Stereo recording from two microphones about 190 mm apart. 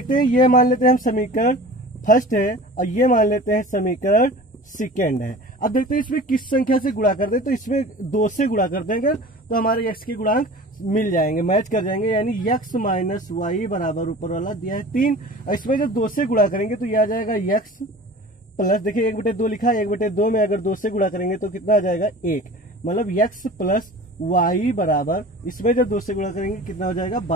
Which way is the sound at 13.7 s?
45° left (ahead or behind).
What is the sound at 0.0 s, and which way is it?
Speech, 45° left (ahead or behind).